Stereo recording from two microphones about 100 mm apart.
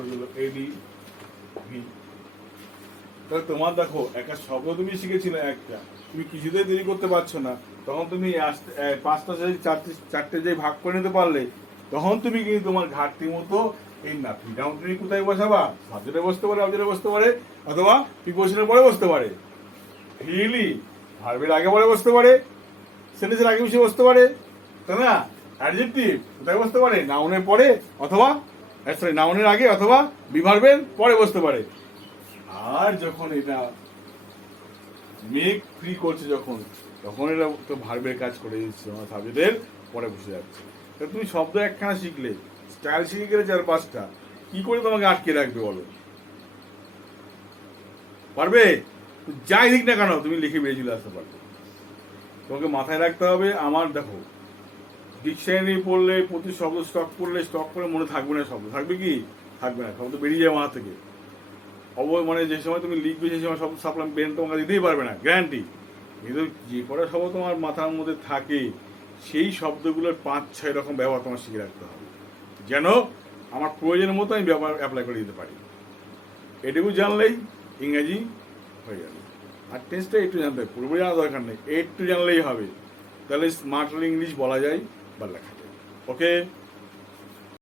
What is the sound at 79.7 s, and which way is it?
A man's voice, centre (ahead or behind).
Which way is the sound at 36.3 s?
40° right (ahead or behind).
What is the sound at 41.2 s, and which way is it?
Speech, 5° left (ahead or behind).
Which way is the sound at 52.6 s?
20° left (ahead or behind).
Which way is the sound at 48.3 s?
10° left (ahead or behind).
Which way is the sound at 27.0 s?
40° right (ahead or behind).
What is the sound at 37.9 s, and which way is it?
Speech, 5° left (ahead or behind).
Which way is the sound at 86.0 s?
5° right (ahead or behind).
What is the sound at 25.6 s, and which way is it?
A man's voice, 30° right (ahead or behind).